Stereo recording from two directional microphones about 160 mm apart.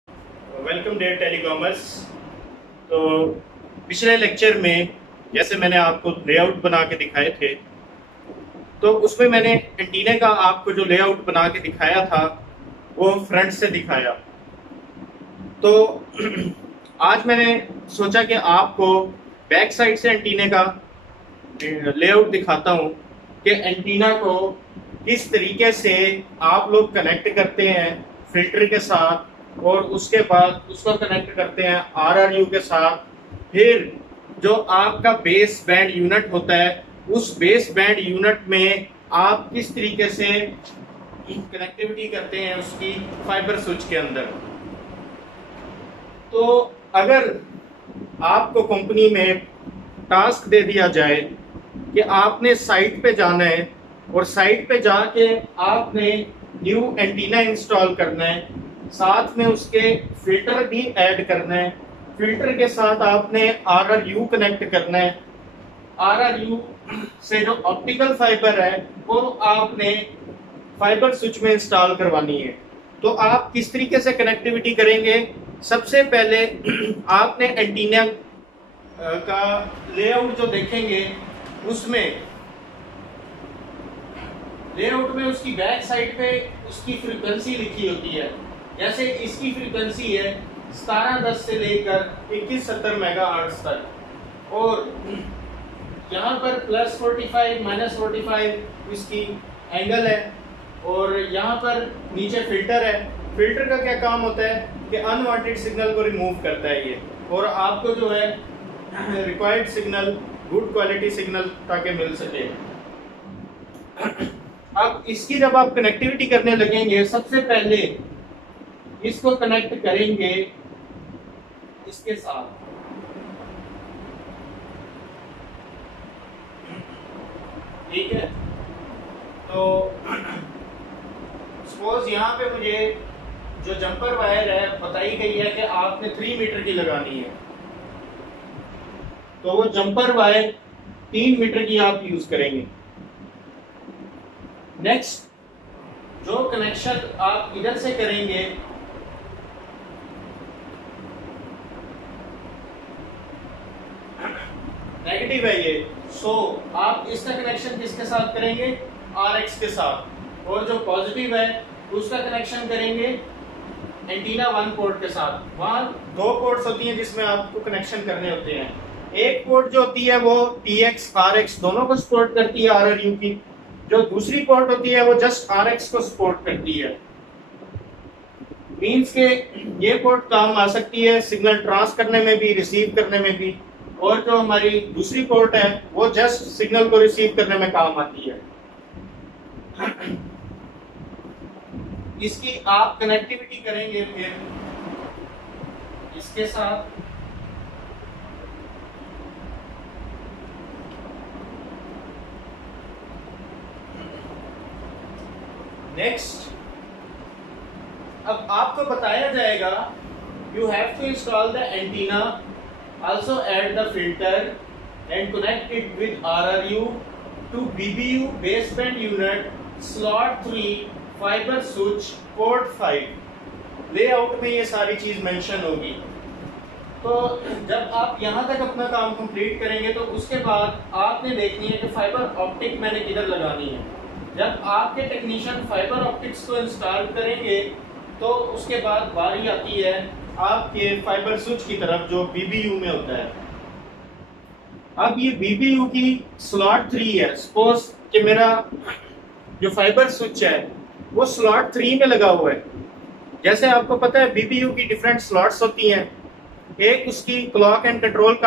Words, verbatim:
Welcome dear टेलीकॉमर्स। तो पिछले lecture में जैसे मैंने आपको लेआउट बना के दिखाए थे, तो उसमें मैंने एंटीना का आपको जो लेआउट बना के दिखाया था वो फ्रंट से दिखाया। तो आज मैंने सोचा कि आपको बैक साइड से एंटीना का लेआउट दिखाता हूँ कि एंटीना को किस तरीके से आप लोग कनेक्ट करते हैं फिल्टर के साथ, और उसके बाद उसको कनेक्ट करते हैं आर आर यू के साथ। फिर जो आपका बेस बैंड यूनिट होता है, उस बेस बैंड यूनिट में आप किस तरीके से कनेक्टिविटी करते हैं उसकी फाइबर स्विच के अंदर। तो अगर आपको कंपनी में टास्क दे दिया जाए कि आपने साइट पे जाना है और साइट पे जाके आपने न्यू एंटीना इंस्टॉल करना है, साथ में उसके फिल्टर भी ऐड करना है, फिल्टर के साथ आपने आर आर यू कनेक्ट करना है, आर आर यू से जो ऑप्टिकल फाइबर है वो आपने फाइबर स्विच में इंस्टॉल करवानी है। तो आप किस तरीके से कनेक्टिविटी करेंगे? सबसे पहले आपने एंटीना का लेआउट जो देखेंगे, उसमें लेआउट में उसकी बैक साइड पे उसकी फ्रीक्वेंसी लिखी होती है। जैसे इसकी फ्रीक्वेंसी है सतारह दस से लेकर इक्कीस सत्तर मेगाहर्ट्ज तक, और यहाँ पर plus forty five minus forty five इसकी एंगल है, और यहाँ पर नीचे फिल्टर है। फिल्टर का क्या काम होता है कि अनवांटेड सिग्नल को रिमूव करता है ये, और आपको जो है required signal, good quality signal ताकि मिल सके। अब इसकी जब आप कनेक्टिविटी करने लगेंगे, सबसे पहले इसको कनेक्ट करेंगे इसके साथ। ठीक है, तो सपोज यहाँ पे मुझे जो जंपर वायर है बताई गई है कि आपने थ्री मीटर की लगानी है, तो वो जंपर वायर तीन मीटर की आप यूज करेंगे। नेक्स्ट जो कनेक्शन आप इधर से करेंगे, नेगेटिव है ये, सो आप इसका कनेक्शन किसके साथ करेंगे? आर एक्स के साथ। और जो पॉजिटिव है उसका कनेक्शन करेंगे एंटीना वन पोर्ट के साथ। वहां दो पोर्ट्स होती हैं जिसमें आपको कनेक्शन करने होते हैं। एक पोर्ट जो होती है वो टी एक्स आर एक्स दोनों को सपोर्ट करती है आर आर यू की, जो दूसरी पोर्ट होती है वो जस्ट आर एक्स को सपोर्ट करती है। मींस के ये पोर्ट काम आ सकती है सिग्नल ट्रांस करने में भी, रिसीव करने में भी, और जो हमारी दूसरी पोर्ट है वो जस्ट सिग्नल को रिसीव करने में काम आती है। इसकी आप कनेक्टिविटी करेंगे फिर इसके साथ। नेक्स्ट, अब आपको बताया जाएगा you have to install the antenna, also add the filter and connect it with R R U to B B U baseband unit slot three fiber switch port five। Layout में ये सारी चीज mention होगी। तो जब आप यहाँ तक अपना काम कंप्लीट करेंगे तो उसके बाद आपने देखनी है कि फाइबर ऑप्टिक मैंने किधर लगानी है। जब आपके टेक्नीशियन फाइबर ऑप्टिक्स को इंस्टॉल करेंगे तो उसके बाद बारी आती है आपके फाइबर स्विच की तरफ जो बीबीयू में होता है। अब ये बीबीयू की स्लॉट थ्री है। सपोज कि मेरा जो फाइबर स्विच है वो स्लॉट थ्री में लगा हुआ है। जैसे आपको पता है बीबीयू की डिफरेंट स्लॉट्स होती हैं, एक उसकी क्लॉक एंड कंट्रोल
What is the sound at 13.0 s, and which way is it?
A man's voice, 15° right (ahead or behind).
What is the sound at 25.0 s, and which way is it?
A man's voice, 15° right (ahead or behind).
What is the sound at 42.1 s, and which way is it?
Speech, centre (ahead or behind).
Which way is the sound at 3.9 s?
Centre (ahead or behind).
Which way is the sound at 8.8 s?
Centre (ahead or behind).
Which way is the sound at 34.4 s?
10° left (ahead or behind).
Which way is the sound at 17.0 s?
Centre (ahead or behind).